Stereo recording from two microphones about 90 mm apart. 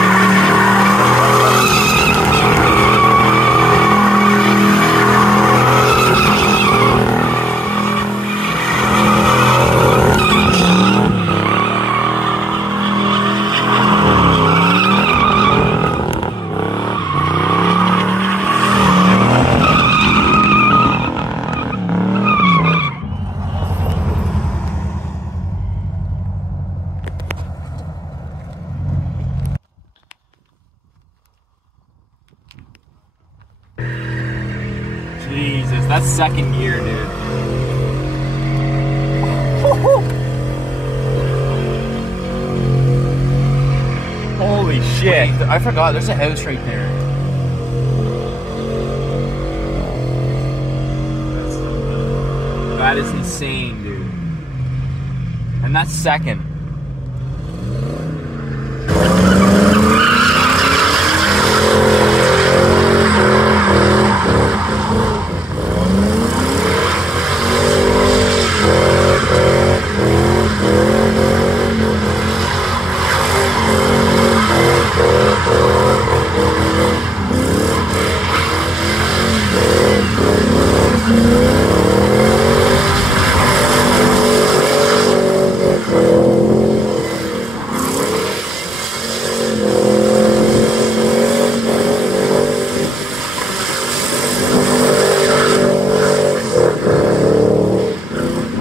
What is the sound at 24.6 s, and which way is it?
Vehicle, 25° left (ahead or behind).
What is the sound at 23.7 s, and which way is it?
Vehicle, 20° right (ahead or behind).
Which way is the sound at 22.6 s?
15° right (ahead or behind).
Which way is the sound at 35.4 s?
Centre (ahead or behind).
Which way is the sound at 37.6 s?
15° left (ahead or behind).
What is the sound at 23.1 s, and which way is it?
Vehicle, 40° right (ahead or behind).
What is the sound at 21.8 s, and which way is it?
Vehicle, centre (ahead or behind).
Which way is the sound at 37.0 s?
15° left (ahead or behind).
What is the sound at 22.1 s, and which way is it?
Vehicle, 25° right (ahead or behind).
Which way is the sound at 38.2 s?
25° left (ahead or behind).